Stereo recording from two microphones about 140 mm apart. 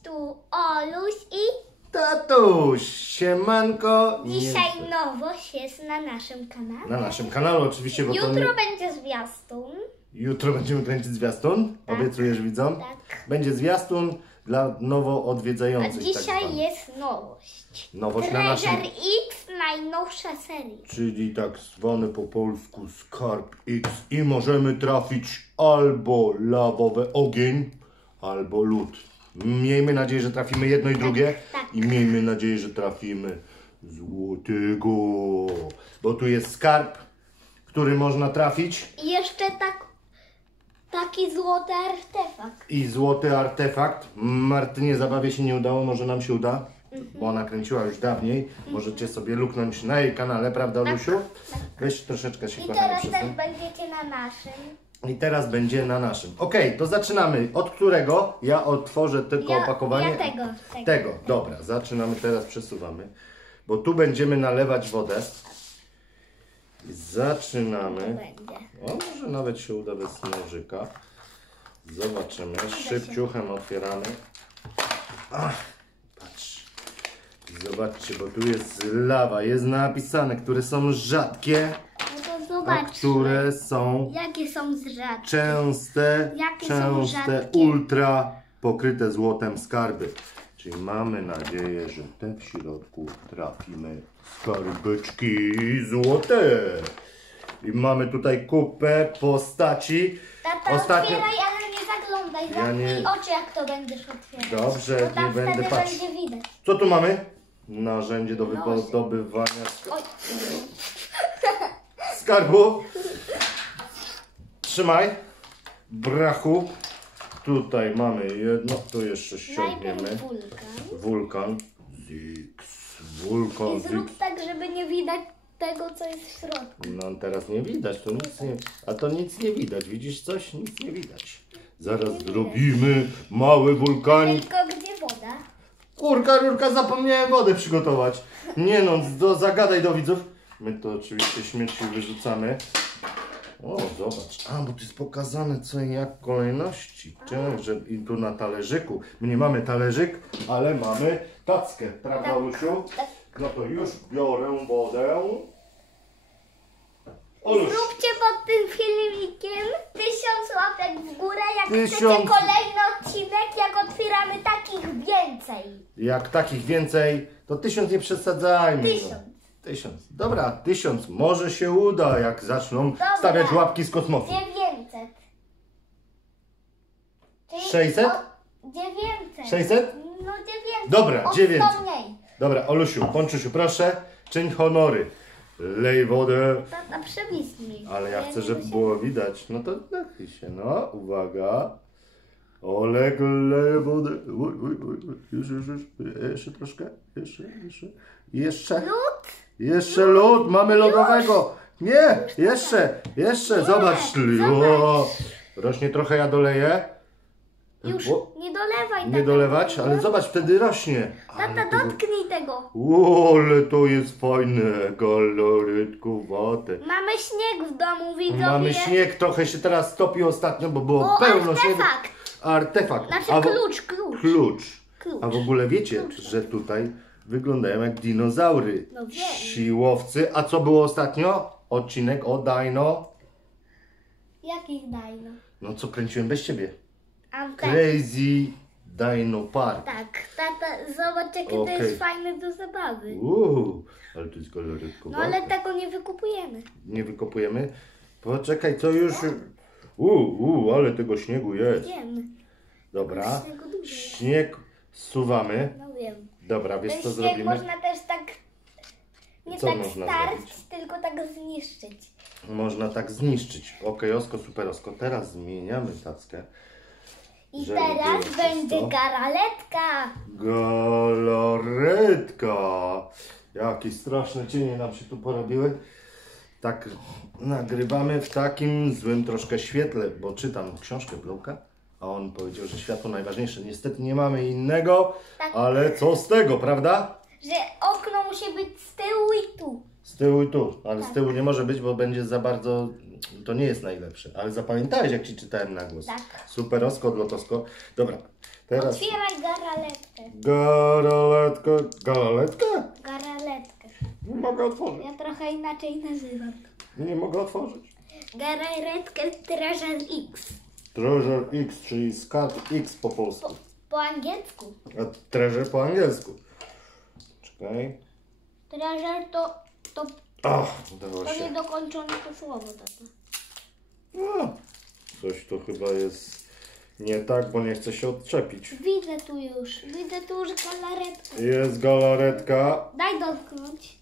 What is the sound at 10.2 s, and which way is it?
Speech, 10° left (ahead or behind).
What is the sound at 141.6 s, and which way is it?
Speech, 20° left (ahead or behind).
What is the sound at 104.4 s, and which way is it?
Speech, 10° left (ahead or behind).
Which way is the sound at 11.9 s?
Centre (ahead or behind).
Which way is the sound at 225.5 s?
5° left (ahead or behind).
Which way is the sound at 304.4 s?
15° left (ahead or behind).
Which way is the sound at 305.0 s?
Centre (ahead or behind).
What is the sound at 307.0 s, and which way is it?
Mantra, 15° left (ahead or behind).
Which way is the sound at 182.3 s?
10° left (ahead or behind).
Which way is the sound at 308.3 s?
5° right (ahead or behind).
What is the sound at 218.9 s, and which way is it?
Speech, 5° left (ahead or behind).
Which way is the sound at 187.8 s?
10° left (ahead or behind).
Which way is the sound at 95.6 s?
5° left (ahead or behind).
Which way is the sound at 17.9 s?
5° left (ahead or behind).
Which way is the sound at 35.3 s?
5° right (ahead or behind).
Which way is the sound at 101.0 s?
10° right (ahead or behind).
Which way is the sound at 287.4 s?
10° right (ahead or behind).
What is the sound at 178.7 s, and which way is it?
Speech, 10° right (ahead or behind).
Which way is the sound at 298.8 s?
5° right (ahead or behind).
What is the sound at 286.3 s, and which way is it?
Speech, 5° left (ahead or behind).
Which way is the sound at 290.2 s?
Centre (ahead or behind).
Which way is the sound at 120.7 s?
10° left (ahead or behind).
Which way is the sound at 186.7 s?
10° right (ahead or behind).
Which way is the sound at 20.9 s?
5° left (ahead or behind).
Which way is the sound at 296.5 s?
10° left (ahead or behind).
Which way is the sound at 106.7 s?
15° left (ahead or behind).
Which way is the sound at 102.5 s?
15° left (ahead or behind).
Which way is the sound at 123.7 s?
10° right (ahead or behind).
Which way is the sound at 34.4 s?
5° left (ahead or behind).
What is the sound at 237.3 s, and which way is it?
Speech, 15° right (ahead or behind).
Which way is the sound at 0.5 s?
5° right (ahead or behind).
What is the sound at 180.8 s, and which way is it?
Speech, 10° left (ahead or behind).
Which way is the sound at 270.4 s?
25° left (ahead or behind).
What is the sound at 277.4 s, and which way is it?
Speech, 5° left (ahead or behind).